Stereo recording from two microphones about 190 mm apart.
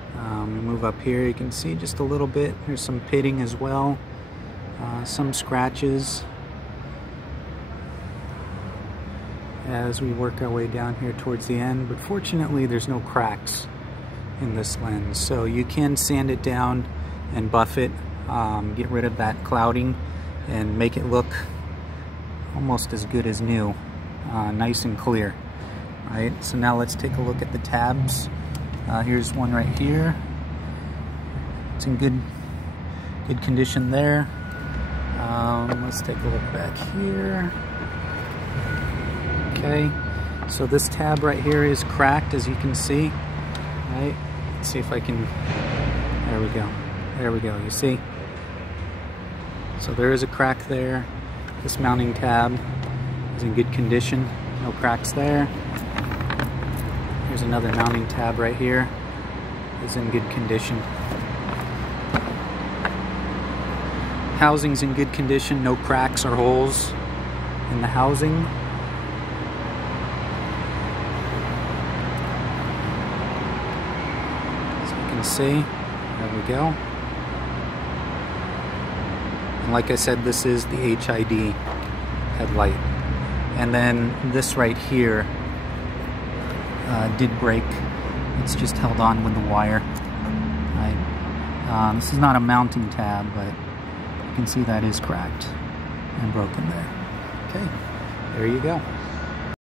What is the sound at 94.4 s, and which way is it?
Speech, 5° right (ahead or behind).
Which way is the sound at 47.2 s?
10° left (ahead or behind).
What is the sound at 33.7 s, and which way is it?
Speech, 25° right (ahead or behind).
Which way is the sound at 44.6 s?
5° left (ahead or behind).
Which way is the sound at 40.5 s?
10° right (ahead or behind).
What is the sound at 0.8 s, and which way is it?
Speech, centre (ahead or behind).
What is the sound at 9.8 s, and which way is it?
Speech, 10° left (ahead or behind).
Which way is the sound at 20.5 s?
Centre (ahead or behind).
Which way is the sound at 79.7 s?
Centre (ahead or behind).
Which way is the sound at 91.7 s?
10° right (ahead or behind).